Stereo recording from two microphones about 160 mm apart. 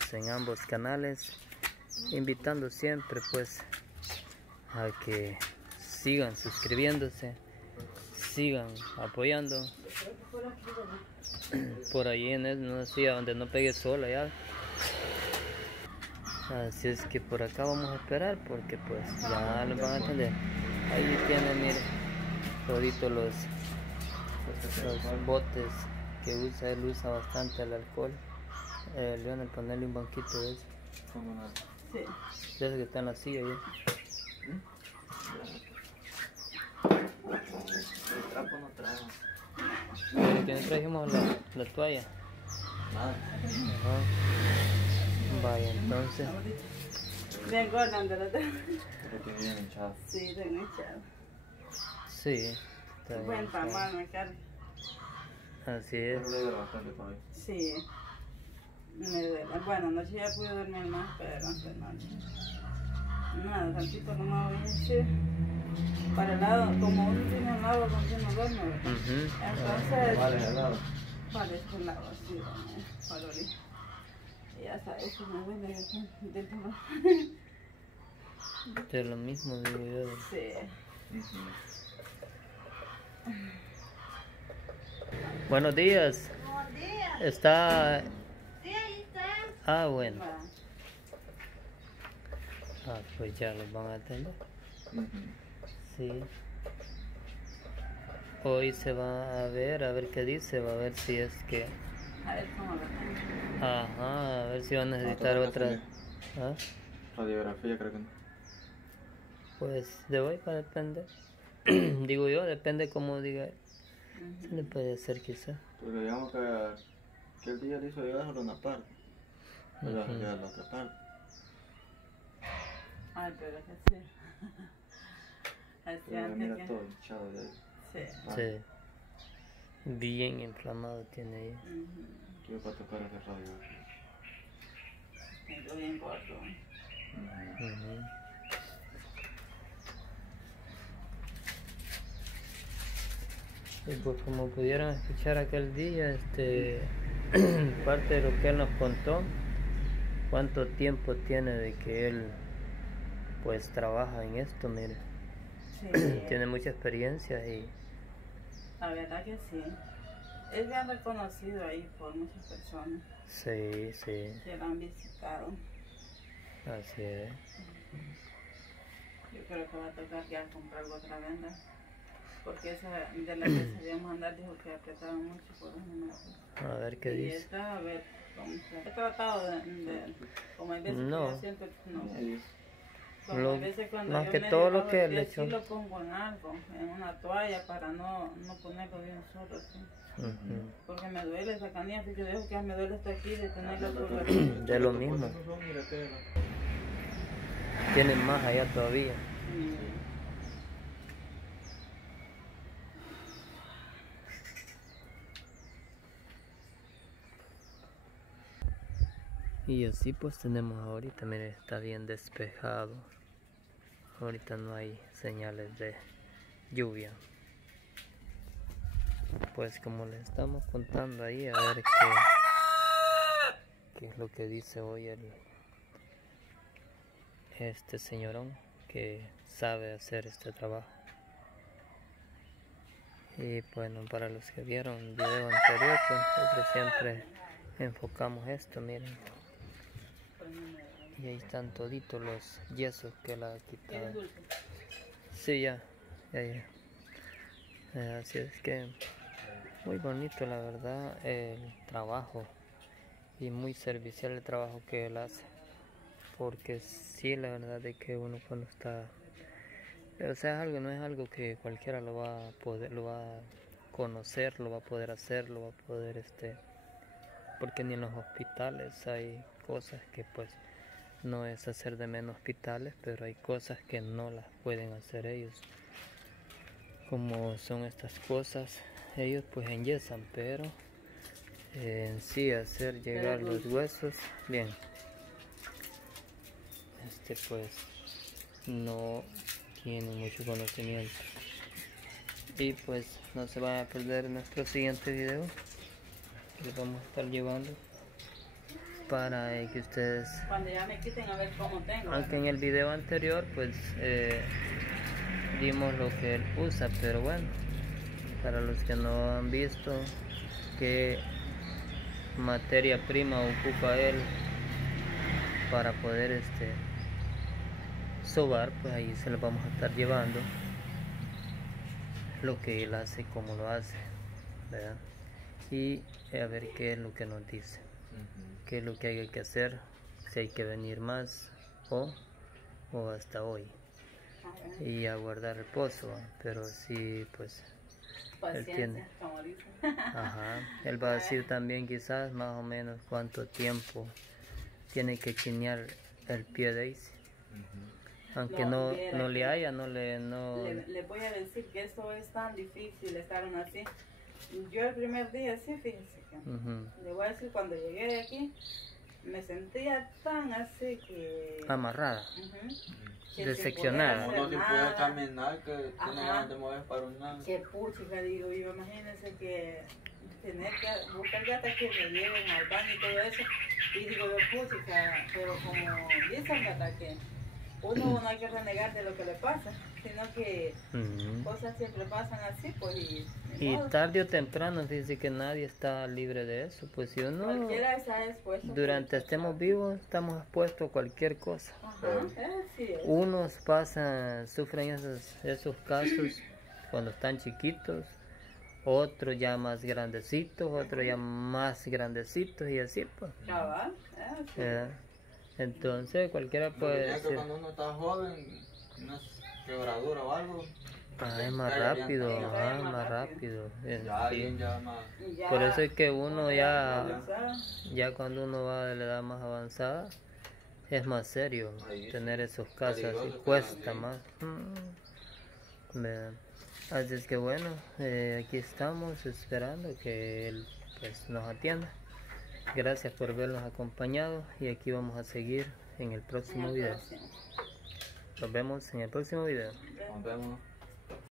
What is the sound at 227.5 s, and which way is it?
Speech, 25° left (ahead or behind).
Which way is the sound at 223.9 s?
20° left (ahead or behind).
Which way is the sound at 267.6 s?
25° left (ahead or behind).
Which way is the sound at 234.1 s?
30° left (ahead or behind).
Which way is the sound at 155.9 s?
20° left (ahead or behind).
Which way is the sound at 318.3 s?
25° left (ahead or behind).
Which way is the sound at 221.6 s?
5° left (ahead or behind).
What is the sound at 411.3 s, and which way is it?
Speech, 20° left (ahead or behind).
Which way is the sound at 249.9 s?
15° left (ahead or behind).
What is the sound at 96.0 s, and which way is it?
Speech, 45° left (ahead or behind).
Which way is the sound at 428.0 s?
20° left (ahead or behind).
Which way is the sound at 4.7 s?
20° left (ahead or behind).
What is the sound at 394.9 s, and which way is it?
Speech, 20° left (ahead or behind).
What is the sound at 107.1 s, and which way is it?
Speech, 5° right (ahead or behind).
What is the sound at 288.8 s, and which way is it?
Speech, 30° left (ahead or behind).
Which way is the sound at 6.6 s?
25° left (ahead or behind).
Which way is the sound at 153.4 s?
15° left (ahead or behind).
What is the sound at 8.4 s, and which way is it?
Speech, 30° left (ahead or behind).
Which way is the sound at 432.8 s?
20° left (ahead or behind).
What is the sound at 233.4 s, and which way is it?
Speech, 20° left (ahead or behind).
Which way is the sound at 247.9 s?
20° left (ahead or behind).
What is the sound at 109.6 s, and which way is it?
Speech, 25° left (ahead or behind).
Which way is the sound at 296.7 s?
30° left (ahead or behind).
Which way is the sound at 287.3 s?
25° left (ahead or behind).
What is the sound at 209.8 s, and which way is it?
Speech, 15° left (ahead or behind).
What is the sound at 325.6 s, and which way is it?
Speech, 20° left (ahead or behind).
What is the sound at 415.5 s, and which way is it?
Speech, 20° left (ahead or behind).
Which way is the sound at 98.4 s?
30° left (ahead or behind).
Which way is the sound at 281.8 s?
20° left (ahead or behind).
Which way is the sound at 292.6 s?
25° left (ahead or behind).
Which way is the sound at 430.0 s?
25° left (ahead or behind).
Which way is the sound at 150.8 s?
15° left (ahead or behind).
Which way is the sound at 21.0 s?
25° left (ahead or behind).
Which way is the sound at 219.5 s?
15° left (ahead or behind).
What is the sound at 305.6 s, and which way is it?
Speech, 25° left (ahead or behind).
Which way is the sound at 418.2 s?
25° left (ahead or behind).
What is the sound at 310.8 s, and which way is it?
Speech, 15° left (ahead or behind).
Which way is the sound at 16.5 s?
20° left (ahead or behind).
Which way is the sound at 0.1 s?
15° left (ahead or behind).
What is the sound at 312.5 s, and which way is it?
Speech, 25° left (ahead or behind).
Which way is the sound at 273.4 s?
30° left (ahead or behind).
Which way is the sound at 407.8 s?
10° right (ahead or behind).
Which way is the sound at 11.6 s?
25° left (ahead or behind).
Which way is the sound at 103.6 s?
35° left (ahead or behind).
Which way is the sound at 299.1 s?
20° left (ahead or behind).